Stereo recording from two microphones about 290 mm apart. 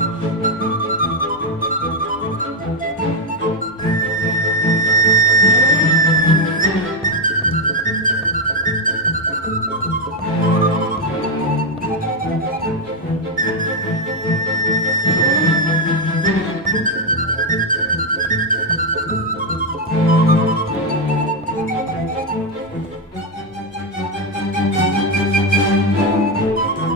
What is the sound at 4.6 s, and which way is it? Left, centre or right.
Music, right.